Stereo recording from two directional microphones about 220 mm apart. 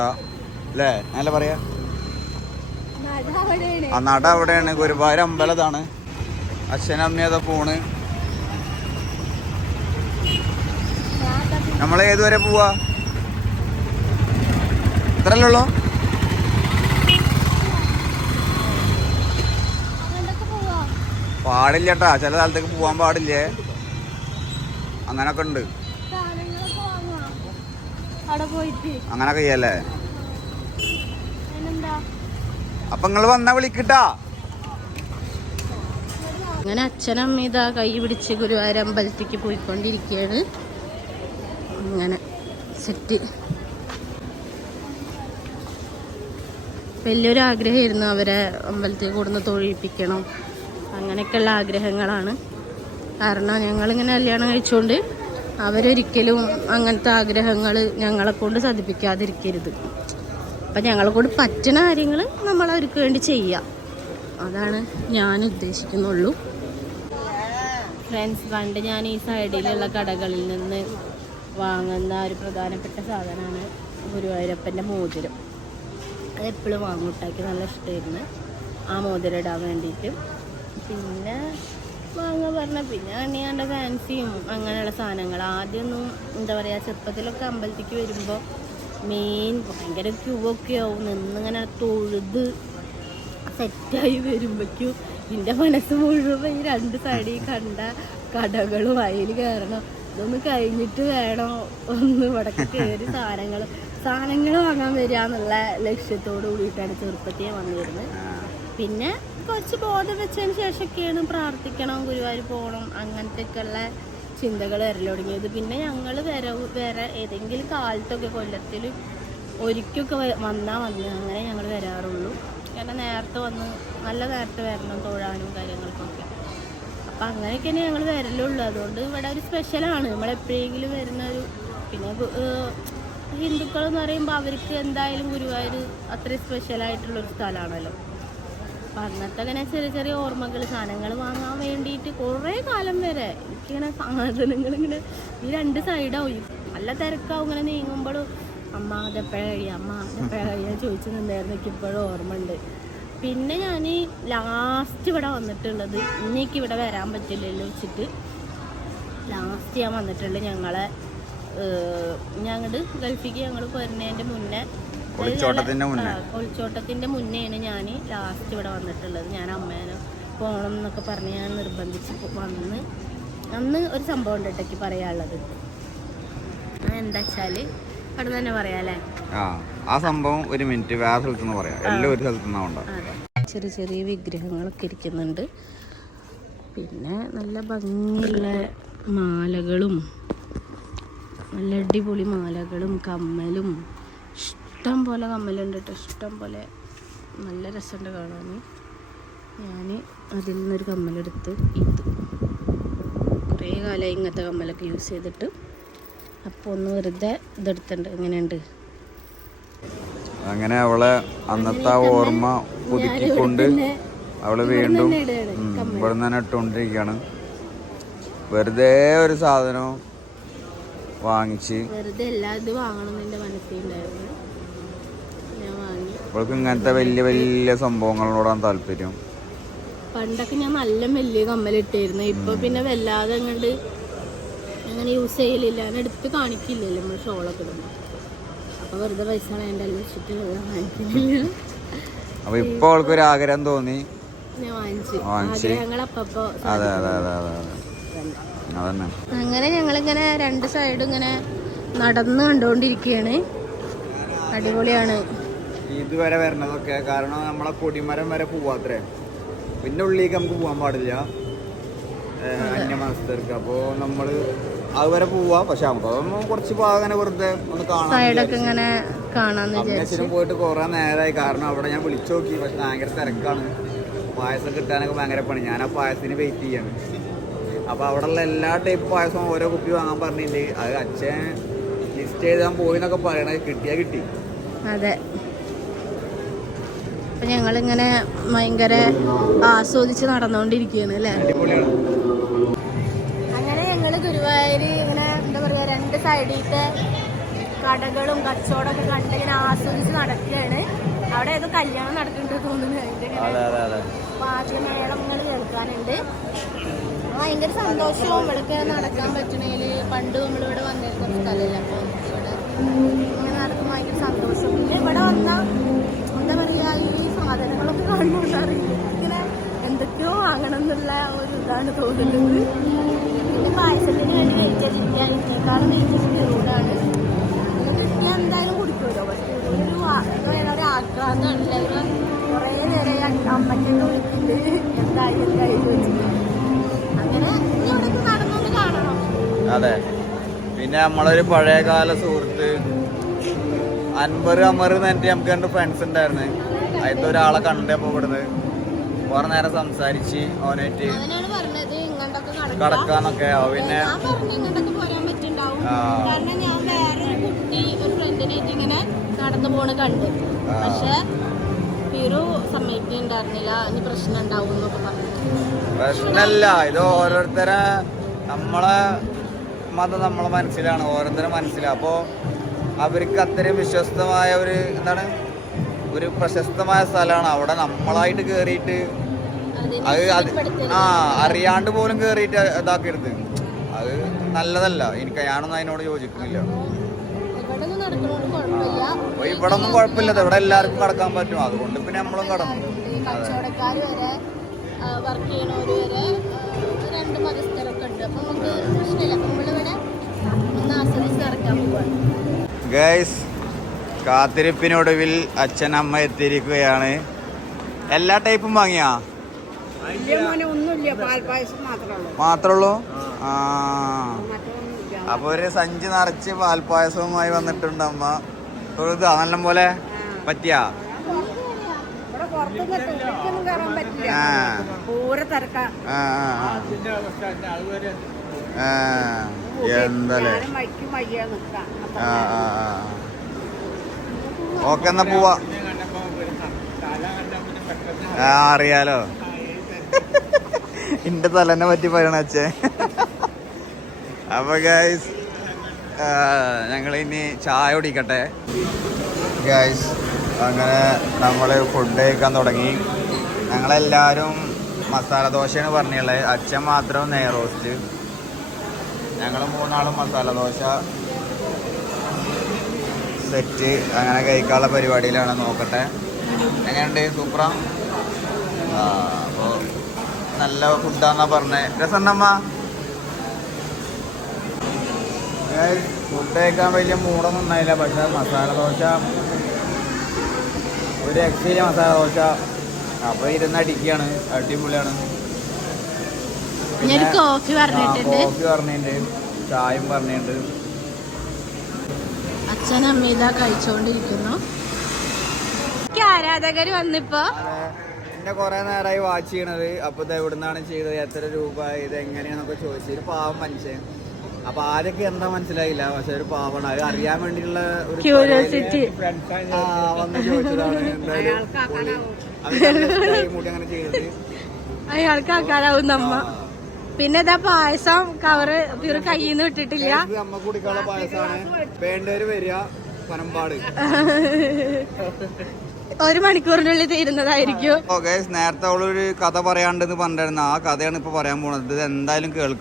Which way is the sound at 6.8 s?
5° right (ahead or behind).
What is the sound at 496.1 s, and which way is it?
A man's voice, 10° right (ahead or behind).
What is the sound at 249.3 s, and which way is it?
A woman's voice, 10° right (ahead or behind).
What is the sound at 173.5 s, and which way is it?
Speech, 10° right (ahead or behind).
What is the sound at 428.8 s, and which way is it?
Speech, 15° right (ahead or behind).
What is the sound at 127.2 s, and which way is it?
Speech, 5° right (ahead or behind).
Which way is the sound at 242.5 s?
10° right (ahead or behind).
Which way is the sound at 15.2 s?
10° right (ahead or behind).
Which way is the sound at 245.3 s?
10° right (ahead or behind).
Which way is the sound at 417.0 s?
20° right (ahead or behind).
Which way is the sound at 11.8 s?
10° right (ahead or behind).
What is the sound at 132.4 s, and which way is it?
Speech, 5° right (ahead or behind).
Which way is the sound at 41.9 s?
15° right (ahead or behind).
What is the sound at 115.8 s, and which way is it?
Speech, 5° right (ahead or behind).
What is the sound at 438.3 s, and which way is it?
Speech, 15° right (ahead or behind).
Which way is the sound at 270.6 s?
5° right (ahead or behind).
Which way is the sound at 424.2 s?
15° right (ahead or behind).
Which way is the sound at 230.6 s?
25° right (ahead or behind).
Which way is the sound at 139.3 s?
5° right (ahead or behind).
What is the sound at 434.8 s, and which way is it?
Speech, 15° right (ahead or behind).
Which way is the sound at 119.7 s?
5° right (ahead or behind).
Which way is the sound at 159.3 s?
10° right (ahead or behind).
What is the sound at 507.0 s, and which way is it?
A man's voice, 5° right (ahead or behind).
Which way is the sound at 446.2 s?
10° right (ahead or behind).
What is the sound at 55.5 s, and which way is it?
A woman's voice, 15° right (ahead or behind).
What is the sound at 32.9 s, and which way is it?
Speech, 10° right (ahead or behind).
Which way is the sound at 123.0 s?
5° right (ahead or behind).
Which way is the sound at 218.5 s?
10° right (ahead or behind).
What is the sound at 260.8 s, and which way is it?
A man's voice, 5° right (ahead or behind).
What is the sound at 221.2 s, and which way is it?
Speech, 10° right (ahead or behind).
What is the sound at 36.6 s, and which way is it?
Speech, centre (ahead or behind).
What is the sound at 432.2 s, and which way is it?
Speech, 20° right (ahead or behind).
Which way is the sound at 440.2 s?
10° right (ahead or behind).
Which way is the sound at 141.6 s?
5° right (ahead or behind).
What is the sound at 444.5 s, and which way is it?
Speech, 10° right (ahead or behind).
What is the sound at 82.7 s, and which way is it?
Speech, 10° right (ahead or behind).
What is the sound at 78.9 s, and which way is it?
Speech, 5° right (ahead or behind).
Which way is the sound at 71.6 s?
5° right (ahead or behind).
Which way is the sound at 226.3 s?
10° right (ahead or behind).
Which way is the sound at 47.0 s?
10° right (ahead or behind).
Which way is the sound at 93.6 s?
5° right (ahead or behind).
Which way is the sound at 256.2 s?
5° right (ahead or behind).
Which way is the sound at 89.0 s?
5° right (ahead or behind).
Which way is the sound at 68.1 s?
5° right (ahead or behind).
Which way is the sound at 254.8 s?
15° right (ahead or behind).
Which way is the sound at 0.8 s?
5° right (ahead or behind).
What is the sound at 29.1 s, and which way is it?
Speech, 10° right (ahead or behind).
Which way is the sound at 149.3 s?
5° right (ahead or behind).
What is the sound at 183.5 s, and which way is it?
Speech, 10° right (ahead or behind).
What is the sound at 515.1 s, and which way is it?
Speech, 5° right (ahead or behind).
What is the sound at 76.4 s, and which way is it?
Speech, 10° right (ahead or behind).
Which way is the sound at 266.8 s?
Centre (ahead or behind).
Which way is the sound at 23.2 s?
10° right (ahead or behind).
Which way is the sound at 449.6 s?
15° right (ahead or behind).